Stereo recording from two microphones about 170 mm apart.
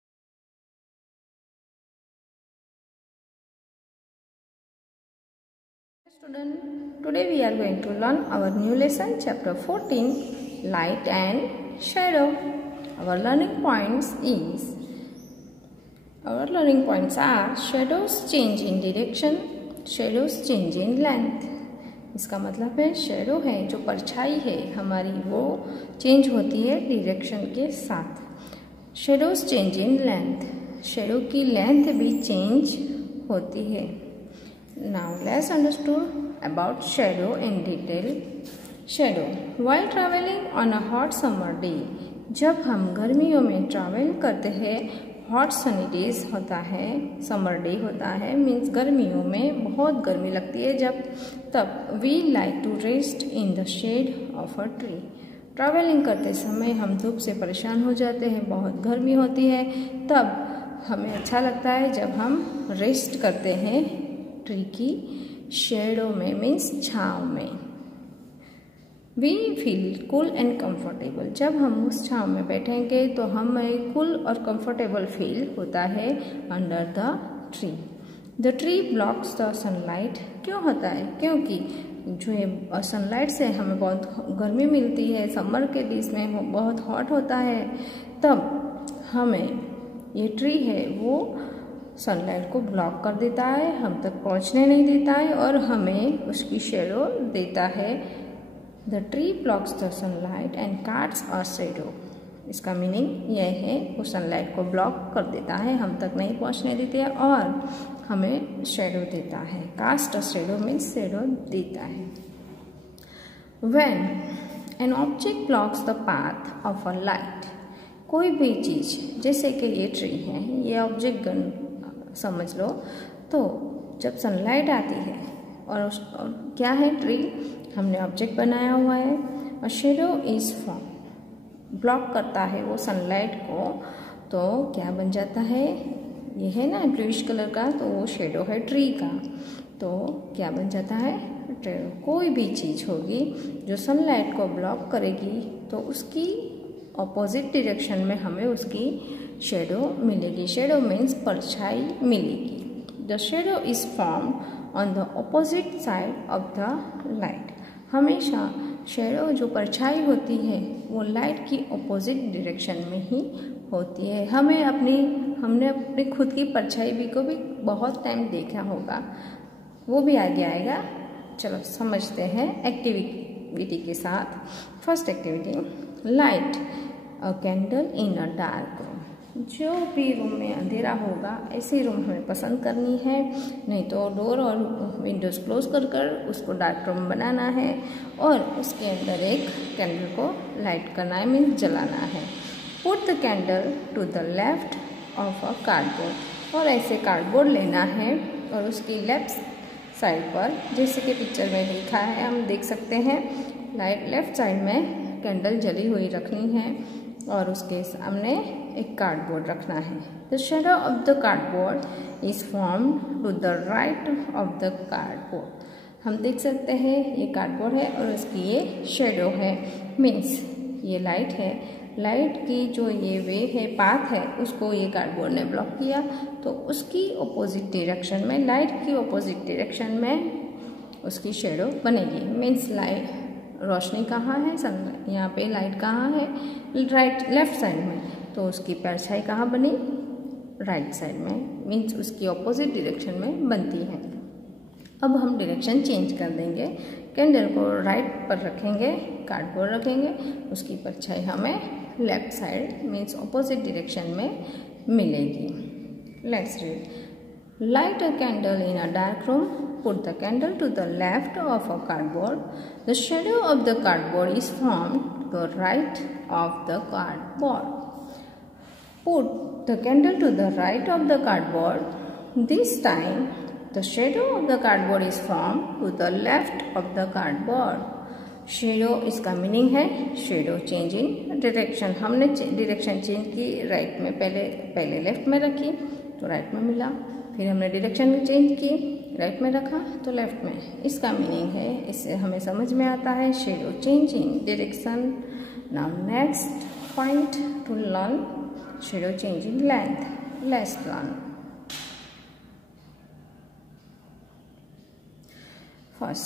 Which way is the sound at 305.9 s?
20° left (ahead or behind).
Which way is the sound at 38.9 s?
30° left (ahead or behind).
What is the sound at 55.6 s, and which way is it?
A woman's voice, 20° left (ahead or behind).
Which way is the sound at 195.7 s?
25° left (ahead or behind).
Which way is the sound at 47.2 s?
25° left (ahead or behind).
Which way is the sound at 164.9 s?
15° left (ahead or behind).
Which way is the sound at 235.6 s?
25° left (ahead or behind).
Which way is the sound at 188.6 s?
20° left (ahead or behind).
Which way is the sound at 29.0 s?
25° left (ahead or behind).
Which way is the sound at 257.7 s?
25° left (ahead or behind).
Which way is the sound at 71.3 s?
15° left (ahead or behind).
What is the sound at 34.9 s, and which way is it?
A woman's voice, 25° left (ahead or behind).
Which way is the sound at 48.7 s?
25° left (ahead or behind).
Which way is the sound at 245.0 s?
15° left (ahead or behind).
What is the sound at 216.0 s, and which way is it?
A woman's voice, 25° left (ahead or behind).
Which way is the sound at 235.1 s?
30° left (ahead or behind).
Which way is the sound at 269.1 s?
25° left (ahead or behind).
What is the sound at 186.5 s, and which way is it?
A woman's voice, 15° left (ahead or behind).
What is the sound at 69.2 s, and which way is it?
A woman's voice, 30° left (ahead or behind).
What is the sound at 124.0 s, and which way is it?
A woman's voice, 15° left (ahead or behind).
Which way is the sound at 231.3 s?
25° left (ahead or behind).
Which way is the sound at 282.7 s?
15° left (ahead or behind).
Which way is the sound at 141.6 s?
20° left (ahead or behind).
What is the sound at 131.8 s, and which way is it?
A woman's voice, 20° left (ahead or behind).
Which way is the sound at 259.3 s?
20° left (ahead or behind).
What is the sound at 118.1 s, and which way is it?
A woman's voice, 20° left (ahead or behind).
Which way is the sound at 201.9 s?
20° left (ahead or behind).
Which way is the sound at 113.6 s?
20° left (ahead or behind).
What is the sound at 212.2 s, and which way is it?
A woman's voice, 15° left (ahead or behind).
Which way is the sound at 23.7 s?
20° left (ahead or behind).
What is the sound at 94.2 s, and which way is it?
A woman's voice, 15° left (ahead or behind).